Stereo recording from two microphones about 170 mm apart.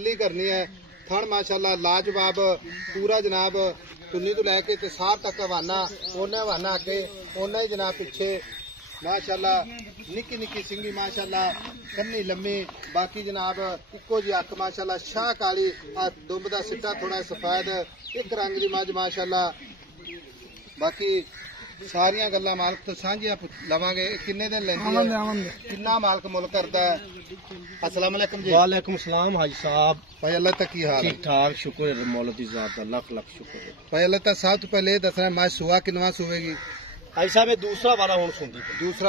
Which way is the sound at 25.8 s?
45° right (ahead or behind).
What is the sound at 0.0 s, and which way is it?
A man's voice, 45° right (ahead or behind).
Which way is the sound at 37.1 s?
50° right (ahead or behind).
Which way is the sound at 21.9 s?
50° right (ahead or behind).